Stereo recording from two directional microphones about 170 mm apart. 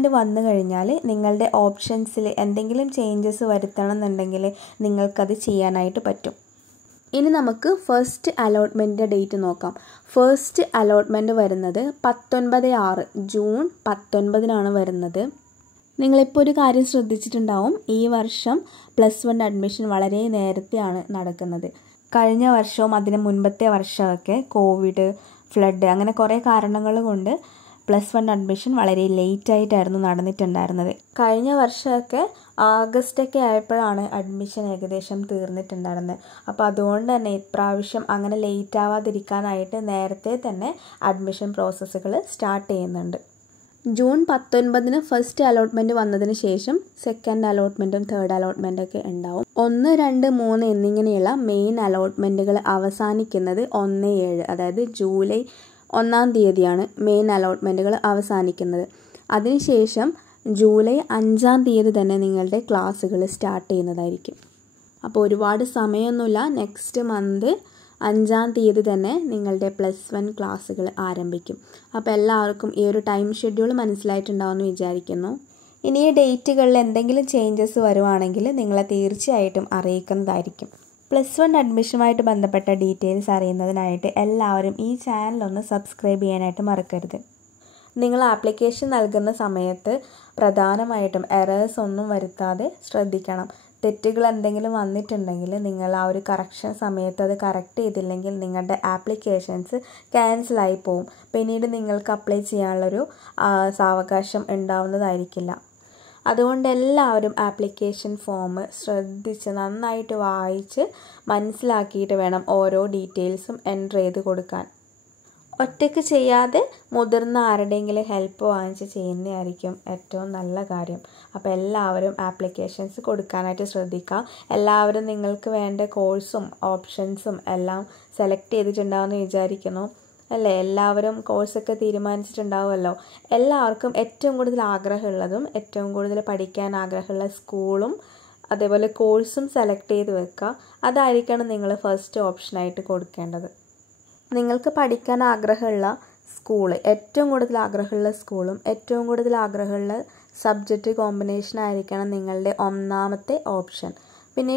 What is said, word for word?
ഇത് വന്നു കഴിഞ്ഞാൽ നിങ്ങളുടെ ഓപ്ഷൻസിൽ എന്തെങ്കിലും ചേഞ്ചസ് വരുത്തണം എന്നുണ്ടെങ്കിൽ നിങ്ങൾക്കത് ചെയ്യാനായിട്ട് പറ്റും. ഇനി നമുക്ക് ഫസ്റ്റ് അലോട്ട്മെൻറ്റിൻ്റെ ഡേറ്റ് നോക്കാം. ഫസ്റ്റ് അലോട്ട്മെൻറ്റ് വരുന്നത് പത്തൊൻപത് ആറ് ജൂൺ പത്തൊൻപതിനാണ് വരുന്നത്. നിങ്ങളിപ്പോൾ ഒരു കാര്യം ശ്രദ്ധിച്ചിട്ടുണ്ടാവും, ഈ വർഷം പ്ലസ് വൺ അഡ്മിഷൻ വളരെ നേരത്തെയാണ് നടക്കുന്നത്. കഴിഞ്ഞ വർഷവും അതിന് മുൻപത്തെ വർഷമൊക്കെ കോവിഡ്, ഫ്ലഡ് അങ്ങനെ കുറേ കാരണങ്ങൾ കൊണ്ട് പ്ലസ് വൺ അഡ്മിഷൻ വളരെ ലേറ്റായിട്ടായിരുന്നു നടന്നിട്ടുണ്ടായിരുന്നത്. കഴിഞ്ഞ വർഷമൊക്കെ ആഗസ്റ്റൊക്കെ ആയപ്പോഴാണ് അഡ്മിഷൻ ഏകദേശം തീർന്നിട്ടുണ്ടായിരുന്നത്. അപ്പോൾ അതുകൊണ്ട് തന്നെ ഇപ്രാവശ്യം അങ്ങനെ ലേറ്റ് ആവാതിരിക്കാനായിട്ട് നേരത്തെ തന്നെ അഡ്മിഷൻ പ്രോസസ്സുകൾ സ്റ്റാർട്ട് ചെയ്യുന്നുണ്ട്. ജൂൺ പത്തൊൻപതിന് ഫസ്റ്റ് അലോട്ട്മെൻറ്റ് വന്നതിന് ശേഷം സെക്കൻഡ് അലോട്ട്മെൻറ്റും തേർഡ് അലോട്ട്മെൻറ്റൊക്കെ ഉണ്ടാവും. ഒന്ന് രണ്ട് മൂന്ന് എന്നിങ്ങനെയുള്ള മെയിൻ അലോട്ട്മെൻറ്റുകൾ അവസാനിക്കുന്നത് ഒന്ന് ഏഴ് അതായത് ജൂലൈ ഒന്നാം തീയതിയാണ് മെയിൻ അലോട്ട്മെൻറ്റുകൾ അവസാനിക്കുന്നത്. അതിനുശേഷം ജൂലൈ അഞ്ചാം തീയതി തന്നെ നിങ്ങളുടെ ക്ലാസ്സുകൾ സ്റ്റാർട്ട് ചെയ്യുന്നതായിരിക്കും. അപ്പോൾ ഒരുപാട് സമയമൊന്നുമില്ല, നെക്സ്റ്റ് മന്ത് അഞ്ചാം തീയതി തന്നെ നിങ്ങളുടെ പ്ലസ് വൺ ക്ലാസ്സുകൾ ആരംഭിക്കും. അപ്പോൾ എല്ലാവർക്കും ഈ ഒരു ടൈം ഷെഡ്യൂൾ മനസ്സിലായിട്ടുണ്ടാവുമെന്ന് വിചാരിക്കുന്നു. ഇനി ഈ ഡേറ്റുകളിൽ എന്തെങ്കിലും ചേഞ്ചസ് വരുവാണെങ്കിൽ നിങ്ങളെ തീർച്ചയായിട്ടും അറിയിക്കുന്നതായിരിക്കും. പ്ലസ് വൺ അഡ്മിഷനുമായിട്ട് ബന്ധപ്പെട്ട ഡീറ്റെയിൽസ് അറിയുന്നതിനായിട്ട് എല്ലാവരും ഈ ചാനലൊന്ന് സബ്സ്ക്രൈബ് ചെയ്യാനായിട്ട് മറക്കരുത്. നിങ്ങൾ ആപ്ലിക്കേഷൻ നൽകുന്ന സമയത്ത് പ്രധാനമായിട്ടും എറേഴ്സ് ഒന്നും വരുത്താതെ ശ്രദ്ധിക്കണം. തെറ്റുകൾ എന്തെങ്കിലും വന്നിട്ടുണ്ടെങ്കിൽ നിങ്ങൾ ആ ഒരു കറക്ഷൻ സമയത്ത് അത് കറക്റ്റ് ചെയ്തില്ലെങ്കിൽ നിങ്ങളുടെ ആപ്ലിക്കേഷൻസ് ക്യാൻസലായി പോവും. പിന്നീട് നിങ്ങൾക്ക് അപ്ലൈ ചെയ്യാനുള്ളൊരു സാവകാശം ഉണ്ടാവുന്നതായിരിക്കില്ല. അതുകൊണ്ട് എല്ലാവരും ആപ്ലിക്കേഷൻ ഫോം ശ്രദ്ധിച്ച് നന്നായിട്ട് വായിച്ച് മനസ്സിലാക്കിയിട്ട് വേണം ഓരോ ഡീറ്റെയിൽസും എൻ്റർ ചെയ്ത് കൊടുക്കാൻ. ഒറ്റയ്ക്ക് ചെയ്യാതെ മുതിർന്ന ആരുടെയെങ്കിലും ഹെൽപ്പ് വാങ്ങിച്ച് ചെയ്യുന്നതായിരിക്കും ഏറ്റവും നല്ല കാര്യം. അപ്പോൾ എല്ലാവരും ആപ്ലിക്കേഷൻസ് കൊടുക്കാനായിട്ട് ശ്രദ്ധിക്കുക. എല്ലാവരും നിങ്ങൾക്ക് വേണ്ട കോഴ്സും ഓപ്ഷൻസും എല്ലാം സെലക്ട് ചെയ്തിട്ടുണ്ടാവുമെന്ന് വിചാരിക്കുന്നു അല്ലേ? എല്ലാവരും കോഴ്സൊക്കെ തീരുമാനിച്ചിട്ടുണ്ടാവുമല്ലോ. എല്ലാവർക്കും ഏറ്റവും കൂടുതൽ ആഗ്രഹമുള്ളതും ഏറ്റവും കൂടുതൽ പഠിക്കാൻ ആഗ്രഹമുള്ള സ്കൂളും അതേപോലെ കോഴ്സും സെലക്ട് ചെയ്ത് വെക്കുക. അതായിരിക്കണം നിങ്ങൾ ഫസ്റ്റ് ഓപ്ഷനായിട്ട് കൊടുക്കേണ്ടത്. നിങ്ങൾക്ക് പഠിക്കാൻ ആഗ്രഹമുള്ള സ്കൂള്, ഏറ്റവും കൂടുതൽ ആഗ്രഹമുള്ള സ്കൂളും ഏറ്റവും കൂടുതൽ ആഗ്രഹമുള്ള സബ്ജക്റ്റ് കോമ്പിനേഷൻ ആയിരിക്കണം നിങ്ങളുടെ ഒന്നാമത്തെ ഓപ്ഷൻ. പിന്നെ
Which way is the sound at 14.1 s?
30° left (ahead or behind).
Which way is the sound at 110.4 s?
25° left (ahead or behind).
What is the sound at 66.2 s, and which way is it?
A woman's voice, 25° left (ahead or behind).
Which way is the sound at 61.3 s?
35° left (ahead or behind).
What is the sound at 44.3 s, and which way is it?
A woman's voice, 30° left (ahead or behind).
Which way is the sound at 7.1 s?
25° left (ahead or behind).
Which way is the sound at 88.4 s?
30° left (ahead or behind).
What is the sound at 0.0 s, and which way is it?
A woman's voice, 40° left (ahead or behind).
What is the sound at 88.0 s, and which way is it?
Speech, 30° left (ahead or behind).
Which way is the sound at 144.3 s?
20° left (ahead or behind).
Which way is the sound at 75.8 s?
50° left (ahead or behind).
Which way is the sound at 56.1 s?
25° left (ahead or behind).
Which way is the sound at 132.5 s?
30° left (ahead or behind).